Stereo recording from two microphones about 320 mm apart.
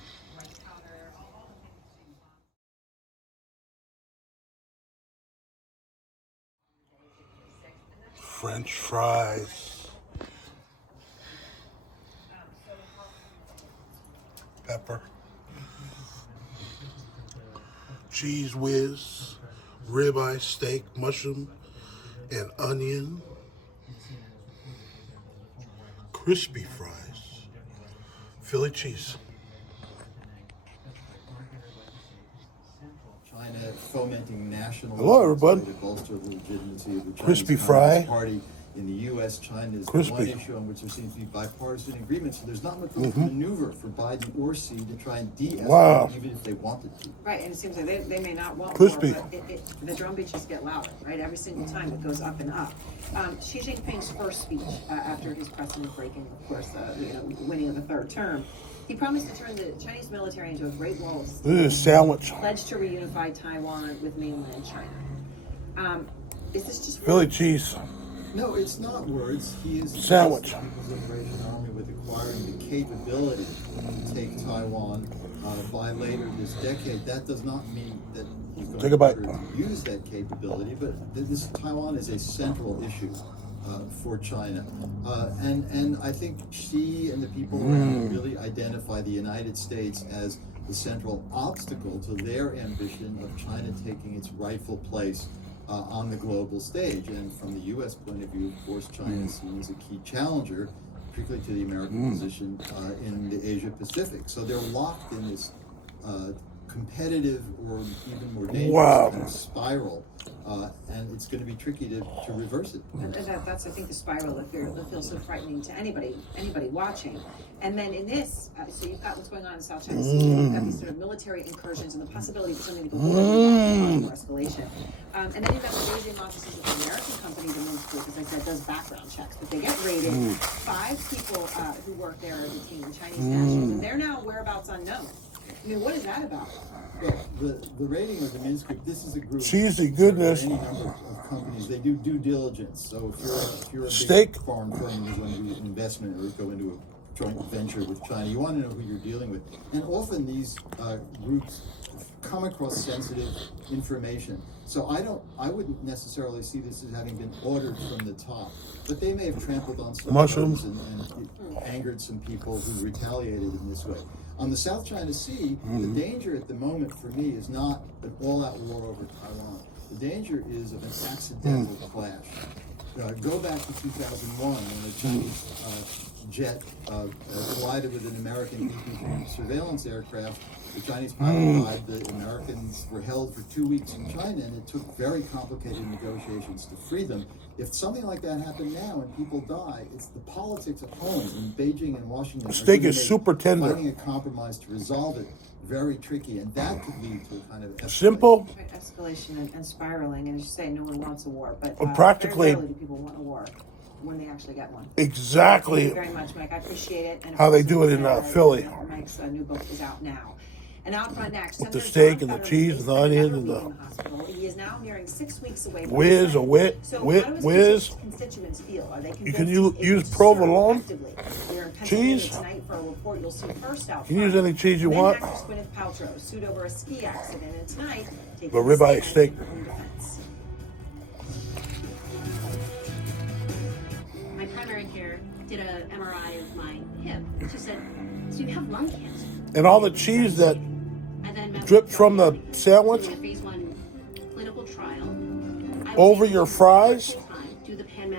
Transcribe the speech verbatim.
white powder, all, all the things she wants. French fries, pepper, cheese whiz, ribeye steak, mushroom, and onion, crispy fries, Philly cheese. China fomenting national. Hello, everybody. To bolster the legitimacy of the crispy fry party in the U S China is crispy. The one issue on which there seems to be bipartisan agreement. So there's not much room mm-hmm. for maneuver for Biden or Xi to try and de-escalate, wow. even if they wanted to. Right, and it seems like they, they may not want crispy. More, but it, it, the drumbeat just get louder, right? Every single time it goes up and up. Um, Xi Jinping's first speech uh, after his precedent-breaking, of course, uh, you know, winning of the third term. He promised to turn the Chinese military into a great wall of steel. This is a sandwich. Pledged to reunify Taiwan with mainland China. Um, is this just Philly words? Cheese? No, it's not words. He is sandwich. The People's Liberation Army with acquiring the capability to take Taiwan uh, by later this decade. That does not mean that he's going take a bite. to use that capability, but this Taiwan is a central issue uh, for China. Uh, and, and I think Xi and the people mm. really identify the United States as the central obstacle to their ambition of China taking its rightful place Uh, on the global stage. And from the U S point of view, of course, China is seen as a key challenger, particularly to the American mm. position uh, in the Asia Pacific. So they're locked in this uh, competitive or even more dangerous wow. kind of spiral, uh, and it's going to be tricky to, to reverse it. And that, that's, I think, the spiral that, that feels so frightening to anybody anybody watching. And then in this, uh, so you've got what's going on in South China Sea, mm. you've got these sort of military incursions and the possibility for something to go mm. more escalation. Um, and then you've got the raising offices of the American company, the Minsk Group, as I said, does background checks, but they get raided. Mm. Five people uh, who work there are detained, Chinese mm. nationals, and they're now whereabouts unknown. I mean, what is that about? Well, the, the rating of the Minsk Group, this is a group. Cheesy goodness. Any number of companies, they do due diligence. So if you're, if you're a Steak. big foreign firm who's going to do an investment or go into a joint venture with China, you want to know who you're dealing with. And often these uh, groups come across sensitive information. So I don't, I wouldn't necessarily see this as having been ordered from the top, but they may have trampled on some mushrooms and, and it angered some people who retaliated in this way. On the South China Sea, mm-hmm. the danger at the moment for me is not an all-out war over Taiwan. The danger is of an accidental mm. clash. Uh, go back to two thousand one when a Chinese uh, jet uh, uh, collided with an American E P surveillance aircraft. The Chinese pilot died. The Americans were held for two weeks in China, and it took very complicated negotiations to free them. If something like that happened now and people die, it's the politics at home in Beijing and Washington. The steak is super tender. Finding a compromise to resolve it very tricky, and that could lead to a kind of escalation. Simple escalation and, and spiraling. And as you say, no one wants a war, but uh, practically, very rarely do people want a war when they actually get one. Exactly. Thank you very much, Mike. I appreciate it. And how they do it in uh, Philly. Mike's uh, new book is out now. And out front next, with the steak and the cheese and the onion and the he is now nearing six weeks away from whiz a wit so wit whiz constituents feel are they you can use, use provolone cheese tonight for a report you'll see first out you can use any cheese you want Gwyneth Paltrow sued over a ski accident and tonight the ribeye steak. My primary care did a M R I of my hip. She said, so you have lung cancer. And all the cheese that dripped from the sandwich over your fries.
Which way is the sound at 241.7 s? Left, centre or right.
Centre.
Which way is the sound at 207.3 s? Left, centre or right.
Centre.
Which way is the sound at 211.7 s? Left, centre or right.
Centre.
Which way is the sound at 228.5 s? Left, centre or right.
Centre.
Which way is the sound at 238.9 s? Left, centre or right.
Centre.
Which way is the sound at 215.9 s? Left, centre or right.
Centre.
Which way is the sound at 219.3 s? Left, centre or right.
Centre.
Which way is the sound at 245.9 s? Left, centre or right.
Centre.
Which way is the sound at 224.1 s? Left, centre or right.
Centre.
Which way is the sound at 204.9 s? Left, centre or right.
Centre.